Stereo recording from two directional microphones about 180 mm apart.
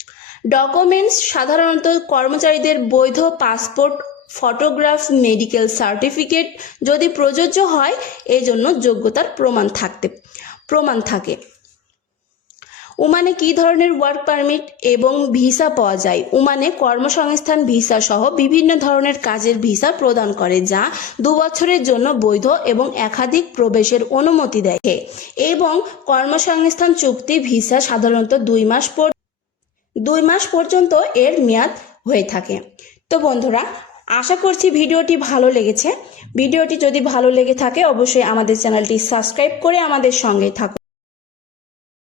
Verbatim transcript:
Documents সাধারণত কর্মচারীদের বৈধ পাসপোর্ট, ফটোগ্রাফ, মেডিকেল সার্টিফিকেট যদি প্রযোজ্য হয় এজন্য যোগ্যতার প্রমাণ থাকতে প্রমাণ থাকে। ওমানে কী ধরনের ওয়ার্ক পারমিট এবং ভিসা পাওয়া যায়? ওমানে কর্মসংস্থান ভিসা সহ বিভিন্ন ধরনের কাজের ভিসা প্রদান করে যা দু বছরের জন্য বৈধ এবং একাধিক প্রবেশের অনুমতি দেয় এবং কর্মসংস্থান চুক্তি ভিসা সাধারণত দুই মাস পর দুই মাস পর্যন্ত এর মেয়াদ হয়ে থাকে। তো বন্ধুরা, আশা করছি ভিডিওটি ভালো লেগেছে। ভিডিওটি যদি ভালো লেগে থাকে অবশ্যই আমাদের চ্যানেলটি সাবস্ক্রাইব করে আমাদের সঙ্গে থাকুন।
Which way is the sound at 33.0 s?
35° left (ahead or behind).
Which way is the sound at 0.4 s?
50° left (ahead or behind).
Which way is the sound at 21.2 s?
45° left (ahead or behind).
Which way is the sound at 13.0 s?
45° left (ahead or behind).